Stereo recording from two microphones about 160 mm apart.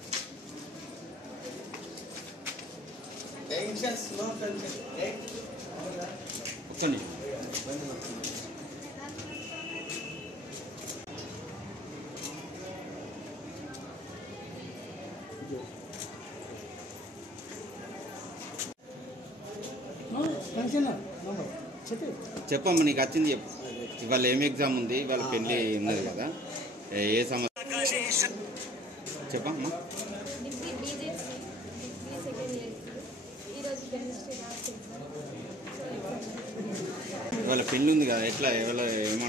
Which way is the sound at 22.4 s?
75° right (ahead or behind).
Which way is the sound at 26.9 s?
70° right (ahead or behind).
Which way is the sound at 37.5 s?
65° right (ahead or behind).